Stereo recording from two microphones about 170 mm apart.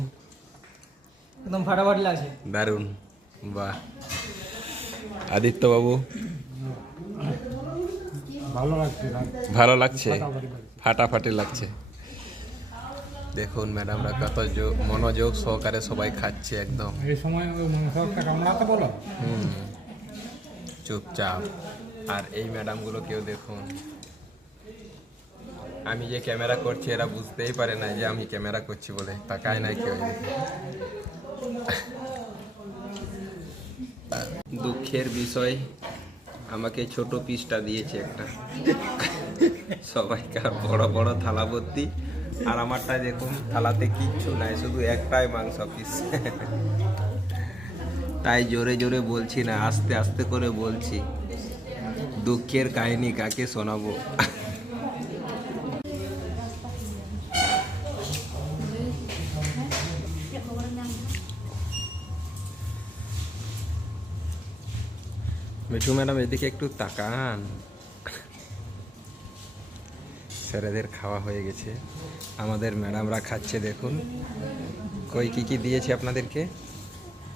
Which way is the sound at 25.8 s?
5° right (ahead or behind).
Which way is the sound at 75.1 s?
Centre (ahead or behind).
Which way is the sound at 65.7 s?
10° left (ahead or behind).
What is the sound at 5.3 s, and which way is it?
Speech, 30° right (ahead or behind).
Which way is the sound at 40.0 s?
5° right (ahead or behind).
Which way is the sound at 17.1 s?
80° right.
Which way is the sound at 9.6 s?
25° right (ahead or behind).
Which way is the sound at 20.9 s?
25° right (ahead or behind).